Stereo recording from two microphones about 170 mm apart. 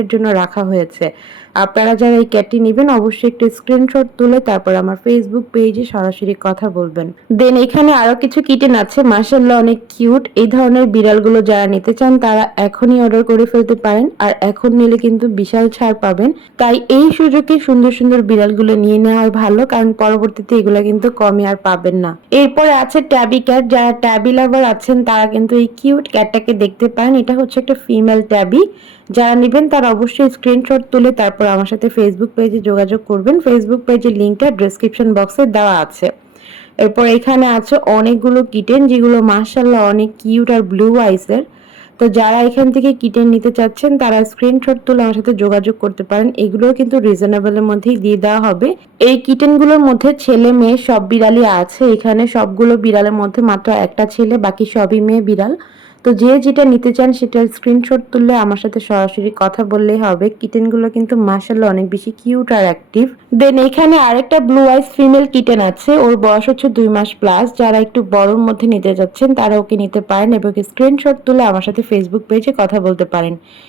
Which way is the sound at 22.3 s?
45° right (ahead or behind).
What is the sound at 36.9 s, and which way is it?
Speech, 40° right (ahead or behind).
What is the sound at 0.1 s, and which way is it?
Speech, 25° right (ahead or behind).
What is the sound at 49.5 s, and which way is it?
Speech, 30° right (ahead or behind).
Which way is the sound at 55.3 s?
30° right (ahead or behind).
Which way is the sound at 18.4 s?
40° right (ahead or behind).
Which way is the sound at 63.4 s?
45° right (ahead or behind).